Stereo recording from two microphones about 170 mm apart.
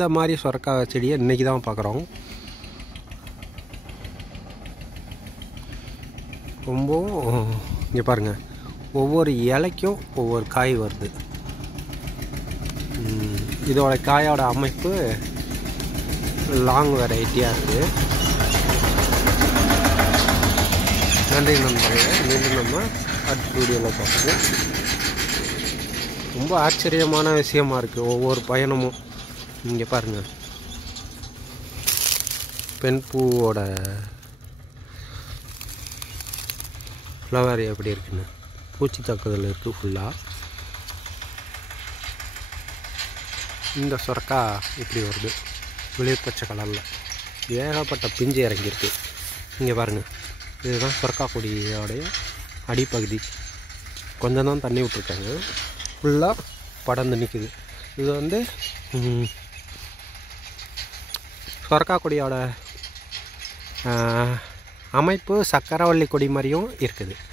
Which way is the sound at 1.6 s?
Centre (ahead or behind).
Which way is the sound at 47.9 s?
75° left (ahead or behind).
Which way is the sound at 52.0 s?
90° left.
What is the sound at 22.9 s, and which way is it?
Vehicle, 90° left.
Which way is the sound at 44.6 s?
50° left (ahead or behind).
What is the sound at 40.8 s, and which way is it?
Engine, 40° left (ahead or behind).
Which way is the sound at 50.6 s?
90° left.